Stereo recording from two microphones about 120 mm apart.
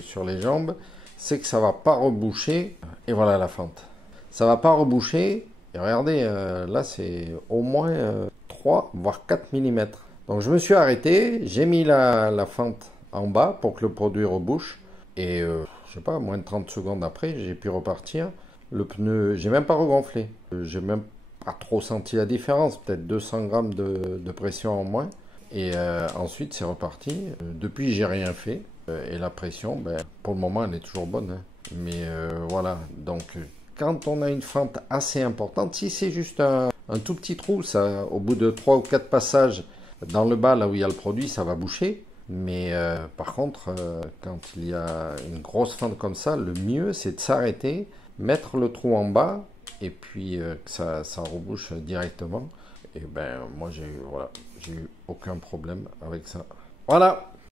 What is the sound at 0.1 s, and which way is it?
Speech, 5° right (ahead or behind).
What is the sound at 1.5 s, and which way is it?
Speech, 5° right (ahead or behind).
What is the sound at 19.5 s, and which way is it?
Speech, 15° right (ahead or behind).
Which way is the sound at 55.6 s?
5° right (ahead or behind).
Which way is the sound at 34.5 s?
20° right (ahead or behind).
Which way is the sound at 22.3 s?
10° right (ahead or behind).